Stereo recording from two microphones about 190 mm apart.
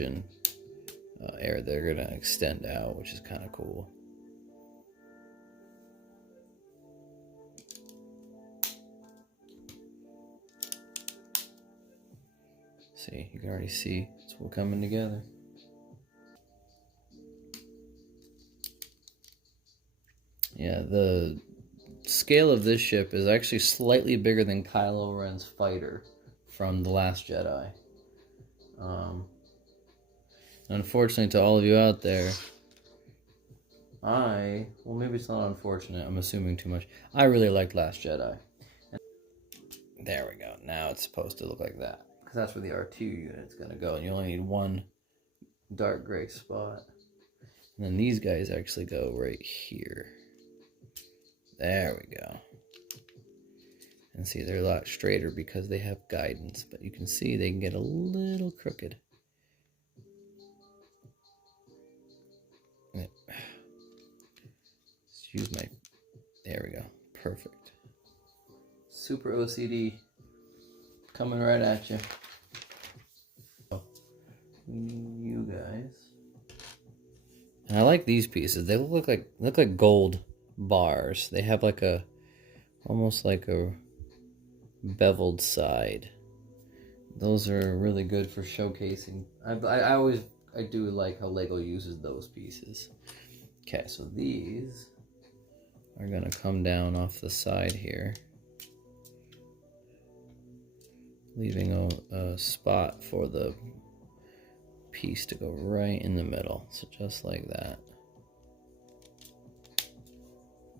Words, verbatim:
uh, air. They're going to extend out, which is kind of cool. See, you can already see it's all coming together. Yeah, the scale of this ship is actually slightly bigger than Kylo Ren's fighter from The Last Jedi. Um, unfortunately, to all of you out there, I, well, maybe it's not unfortunate, I'm assuming too much. I really liked Last Jedi. And there we go. Now it's supposed to look like that, because that's where the R two unit's going to go, and you only need one dark gray spot. And then these guys actually go right here. There we go. And see, they're a lot straighter because they have guidance, but you can see they can get a little crooked. Let's use my, there we go, perfect. Super O C D coming right at you. You guys. And I like these pieces. They look like look like gold bars. They have like a almost like a beveled side. Those are really good for showcasing. I, I, I always I do like how Lego uses those pieces. Okay, so these are gonna come down off the side here, leaving a, a spot for the piece to go right in the middle. So just like that.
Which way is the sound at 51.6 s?
50° right (ahead or behind).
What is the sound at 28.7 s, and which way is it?
Speech, 60° right (ahead or behind).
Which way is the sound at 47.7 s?
55° right (ahead or behind).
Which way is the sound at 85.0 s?
40° right (ahead or behind).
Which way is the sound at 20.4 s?
55° right (ahead or behind).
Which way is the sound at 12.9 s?
45° right (ahead or behind).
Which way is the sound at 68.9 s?
65° right (ahead or behind).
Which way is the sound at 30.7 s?
55° right (ahead or behind).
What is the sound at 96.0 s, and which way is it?
Speech, 50° right (ahead or behind).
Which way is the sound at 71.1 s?
60° right (ahead or behind).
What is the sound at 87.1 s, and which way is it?
Speech, 55° right (ahead or behind).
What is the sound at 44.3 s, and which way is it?
Speech, 50° right (ahead or behind).